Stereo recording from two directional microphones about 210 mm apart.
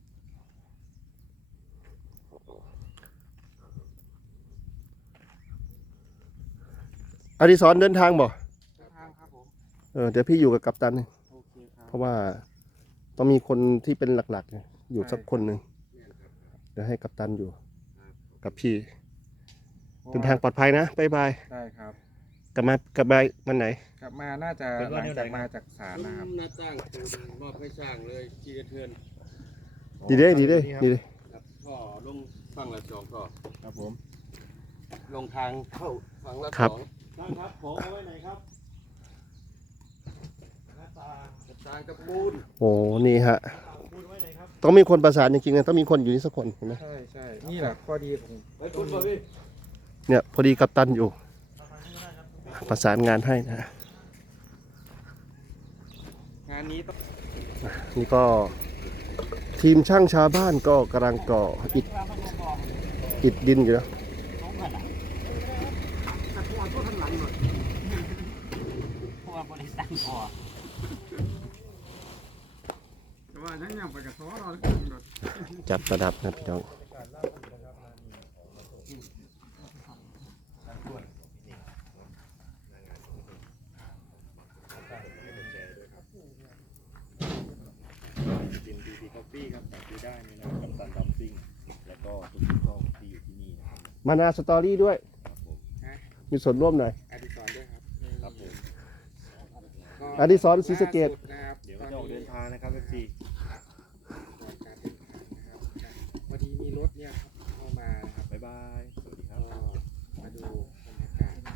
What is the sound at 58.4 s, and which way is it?
Vehicle, 50° left (ahead or behind).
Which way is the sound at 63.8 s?
50° left (ahead or behind).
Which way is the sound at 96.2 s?
20° left (ahead or behind).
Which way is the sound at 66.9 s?
50° left (ahead or behind).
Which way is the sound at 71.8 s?
30° left (ahead or behind).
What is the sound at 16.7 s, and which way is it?
Speech, 15° left (ahead or behind).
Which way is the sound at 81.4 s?
10° left (ahead or behind).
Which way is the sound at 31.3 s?
40° left (ahead or behind).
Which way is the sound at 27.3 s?
55° left (ahead or behind).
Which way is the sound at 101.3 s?
55° left (ahead or behind).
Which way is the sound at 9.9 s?
15° left (ahead or behind).